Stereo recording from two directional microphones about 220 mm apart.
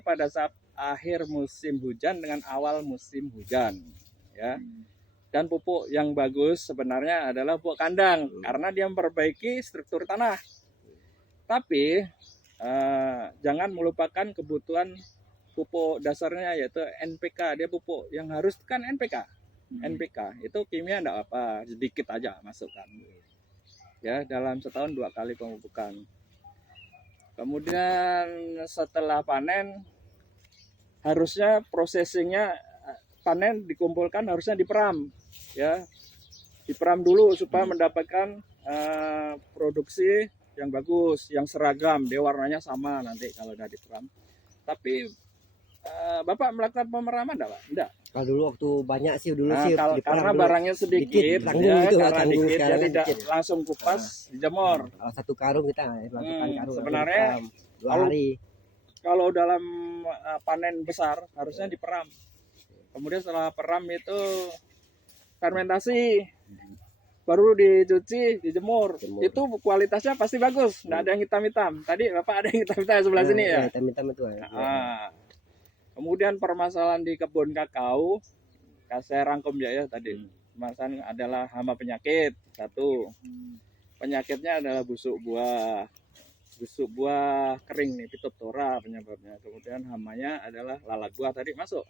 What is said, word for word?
pada saat akhir musim hujan dengan awal musim hujan, ya. Dan pupuk yang bagus sebenarnya adalah pupuk kandang karena dia memperbaiki struktur tanah. Tapi eh, jangan melupakan kebutuhan pupuk dasarnya yaitu N P K. Dia pupuk yang harus kan N P K. N P K itu kimia enggak apa, sedikit aja masukkan. Ya, dalam setahun dua kali pemupukan. Kemudian setelah panen harusnya prosesingnya panen dikumpulkan harusnya diperam, ya, diperam dulu supaya mendapatkan uh, produksi yang bagus, yang seragam, dia warnanya sama nanti kalau udah diperam. Tapi uh, Bapak melakukan pemeraman enggak, Pak? Enggak. Kalau dulu waktu banyak sih dulu nah, sih kalau, karena dulu. Barangnya sedikit, dikit, ya, gitu, karena dikit jadi tidak dikit. Langsung kupas nah, dijemur. Kalau satu karung kita lakukan hmm, karung. Sebenarnya dua kalau, hari. Kalau dalam uh, panen besar harusnya diperam. Kemudian setelah peram itu fermentasi, baru dicuci, dijemur. Jemur. Itu kualitasnya pasti bagus, nggak ada yang hitam-hitam. Tadi Bapak ada yang hitam-hitam sebelah nah, sini ya? Hitam-hitam itu ya. Nah, kemudian permasalahan di kebun kakao, saya rangkum ya, ya tadi. Permasalahan adalah hama penyakit, satu. Penyakitnya adalah busuk buah. Busuk buah kering nih, Phytophthora penyebabnya. Kemudian hamanya adalah lalat buah tadi masuk.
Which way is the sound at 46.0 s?
Centre (ahead or behind).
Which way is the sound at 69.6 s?
Centre (ahead or behind).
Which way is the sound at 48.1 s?
40° left (ahead or behind).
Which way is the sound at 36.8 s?
Centre (ahead or behind).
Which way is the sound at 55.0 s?
35° left (ahead or behind).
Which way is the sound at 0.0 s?
Centre (ahead or behind).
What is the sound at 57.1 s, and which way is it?
Speech, 40° left (ahead or behind).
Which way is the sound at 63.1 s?
5° right (ahead or behind).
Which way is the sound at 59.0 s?
5° right (ahead or behind).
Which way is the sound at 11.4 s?
5° right (ahead or behind).